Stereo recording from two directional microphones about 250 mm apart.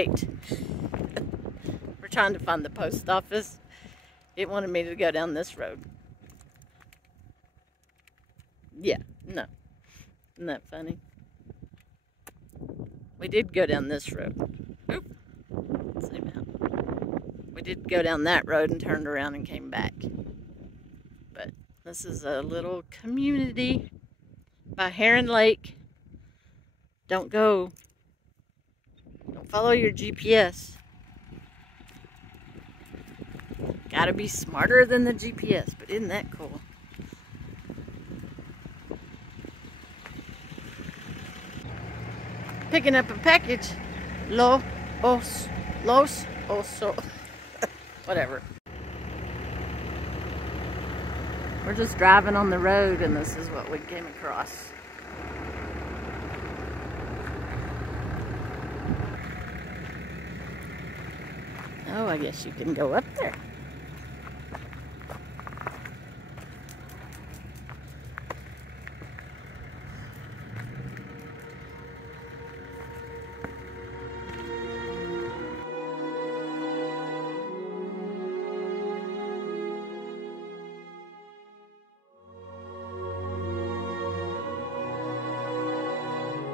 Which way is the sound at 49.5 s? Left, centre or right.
Left.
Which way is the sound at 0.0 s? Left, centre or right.
Centre.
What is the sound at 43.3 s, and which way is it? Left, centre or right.
Speech, centre.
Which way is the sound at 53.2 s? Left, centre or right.
Centre.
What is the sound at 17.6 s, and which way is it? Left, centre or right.
Speech, centre.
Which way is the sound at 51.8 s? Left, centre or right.
Centre.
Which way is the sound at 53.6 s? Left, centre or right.
Centre.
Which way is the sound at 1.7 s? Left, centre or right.
Centre.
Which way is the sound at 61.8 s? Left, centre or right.
Centre.